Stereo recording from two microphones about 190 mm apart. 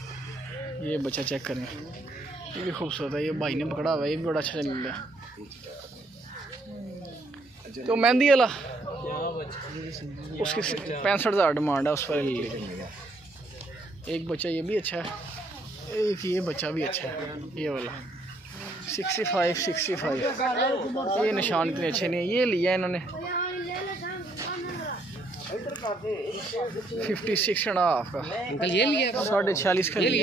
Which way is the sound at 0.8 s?
10° left (ahead or behind).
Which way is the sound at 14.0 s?
5° left (ahead or behind).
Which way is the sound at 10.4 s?
5° left (ahead or behind).